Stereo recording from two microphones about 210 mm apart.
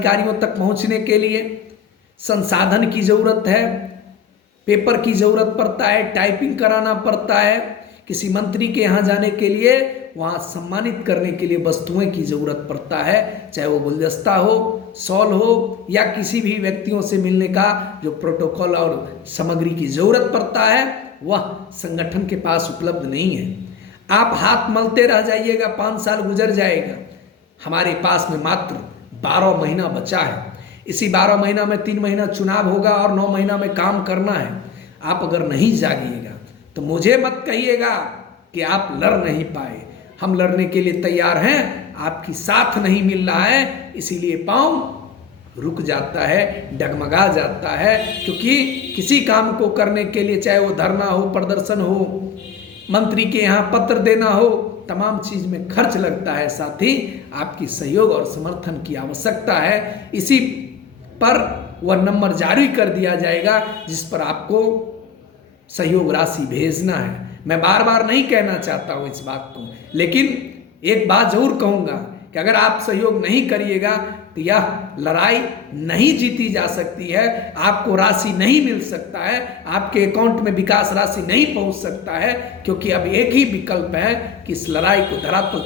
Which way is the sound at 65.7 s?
65° right (ahead or behind).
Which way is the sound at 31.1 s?
65° right (ahead or behind).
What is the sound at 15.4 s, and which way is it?
A man's voice, 65° right (ahead or behind).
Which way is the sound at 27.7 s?
70° right (ahead or behind).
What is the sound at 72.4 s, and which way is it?
A man's voice, 75° right (ahead or behind).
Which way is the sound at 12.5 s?
65° right (ahead or behind).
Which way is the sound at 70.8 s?
70° right (ahead or behind).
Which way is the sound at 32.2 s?
75° right (ahead or behind).